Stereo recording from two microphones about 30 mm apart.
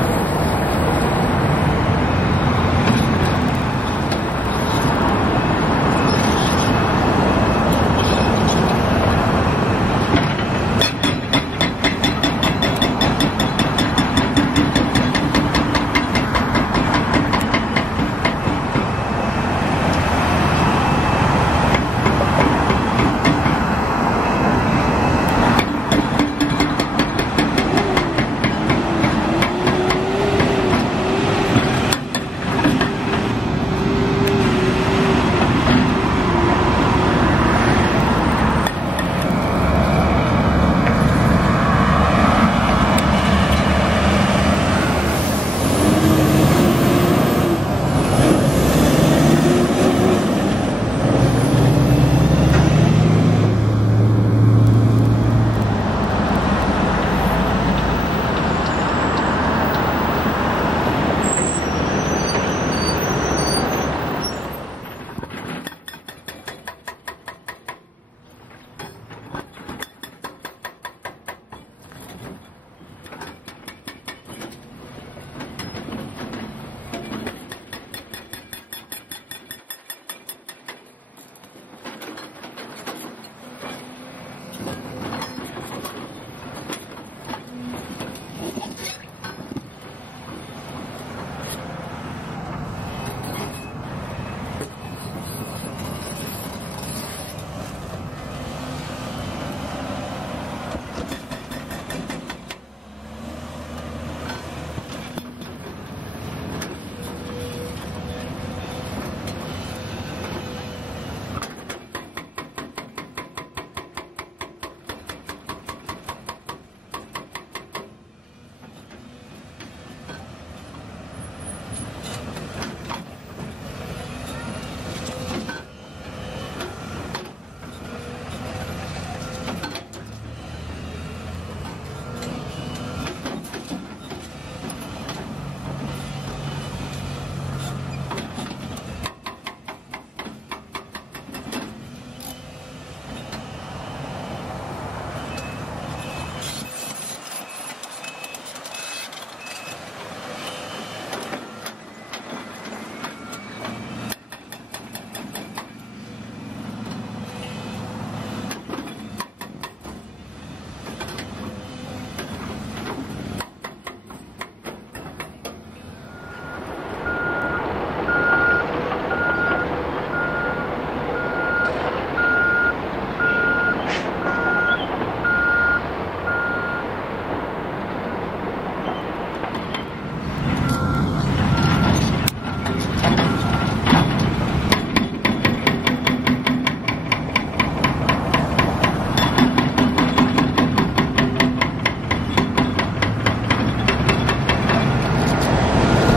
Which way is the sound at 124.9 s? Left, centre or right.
Right.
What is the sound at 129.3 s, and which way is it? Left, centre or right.
Printer, right.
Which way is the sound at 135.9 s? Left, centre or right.
Right.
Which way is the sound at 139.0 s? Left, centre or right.
Right.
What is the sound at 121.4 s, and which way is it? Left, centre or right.
Vehicle, right.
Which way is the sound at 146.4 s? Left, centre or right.
Right.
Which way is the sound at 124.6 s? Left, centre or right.
Centre.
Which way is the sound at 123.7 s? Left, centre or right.
Centre.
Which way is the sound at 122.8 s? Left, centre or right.
Right.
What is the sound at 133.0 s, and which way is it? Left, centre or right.
Printer, right.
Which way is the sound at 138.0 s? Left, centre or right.
Right.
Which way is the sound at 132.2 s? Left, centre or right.
Centre.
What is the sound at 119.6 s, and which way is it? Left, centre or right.
Music, right.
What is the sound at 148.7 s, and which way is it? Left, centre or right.
Reversing beeps, right.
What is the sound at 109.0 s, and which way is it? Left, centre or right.
Vehicle, right.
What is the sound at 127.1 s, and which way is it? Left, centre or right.
Mechanisms, right.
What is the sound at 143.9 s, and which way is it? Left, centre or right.
Vehicle, right.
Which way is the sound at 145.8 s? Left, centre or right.
Centre.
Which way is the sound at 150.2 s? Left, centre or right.
Centre.